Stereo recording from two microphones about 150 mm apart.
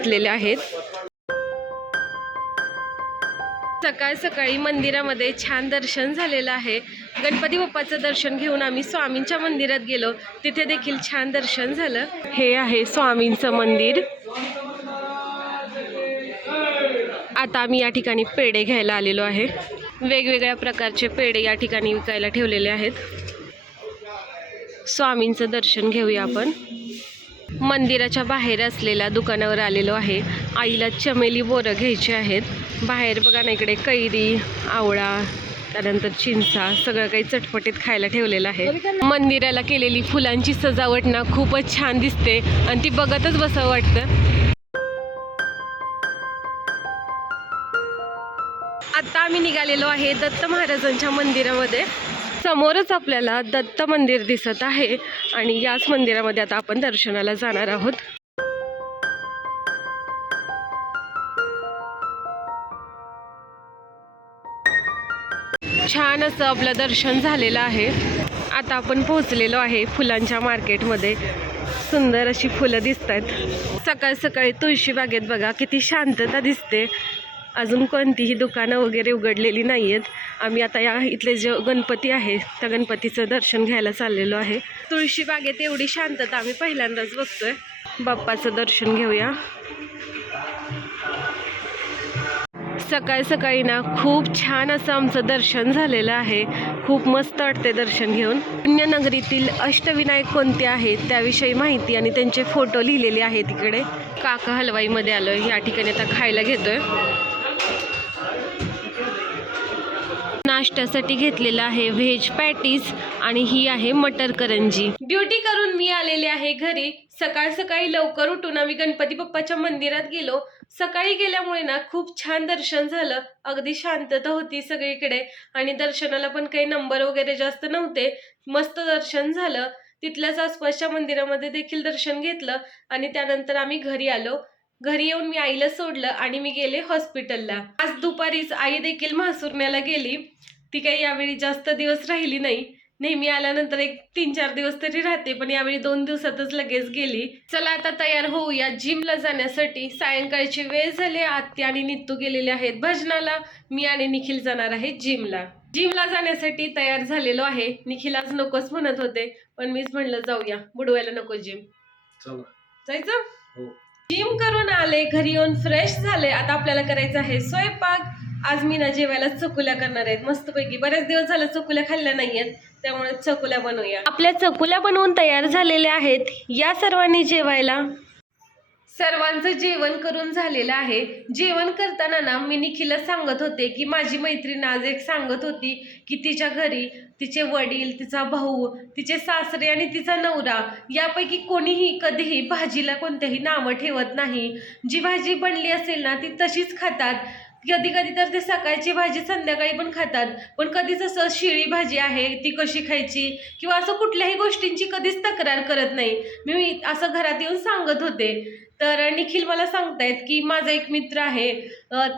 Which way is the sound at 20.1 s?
5° right (ahead or behind).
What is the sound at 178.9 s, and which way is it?
A woman's voice, 10° left (ahead or behind).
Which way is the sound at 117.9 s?
Centre (ahead or behind).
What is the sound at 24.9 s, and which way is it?
Speech, 5° left (ahead or behind).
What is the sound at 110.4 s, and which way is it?
A woman's voice, 5° left (ahead or behind).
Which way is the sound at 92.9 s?
10° left (ahead or behind).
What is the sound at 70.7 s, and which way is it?
A man's voice, 10° left (ahead or behind).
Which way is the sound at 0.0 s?
5° right (ahead or behind).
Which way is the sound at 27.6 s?
5° left (ahead or behind).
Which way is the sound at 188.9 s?
5° left (ahead or behind).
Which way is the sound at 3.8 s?
5° left (ahead or behind).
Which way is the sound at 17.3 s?
5° left (ahead or behind).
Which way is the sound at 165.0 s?
Centre (ahead or behind).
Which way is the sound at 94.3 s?
10° left (ahead or behind).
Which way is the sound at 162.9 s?
5° right (ahead or behind).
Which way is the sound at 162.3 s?
15° left (ahead or behind).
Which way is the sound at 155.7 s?
10° right (ahead or behind).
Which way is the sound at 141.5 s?
Centre (ahead or behind).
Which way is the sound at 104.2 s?
5° left (ahead or behind).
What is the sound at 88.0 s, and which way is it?
Speech, 15° left (ahead or behind).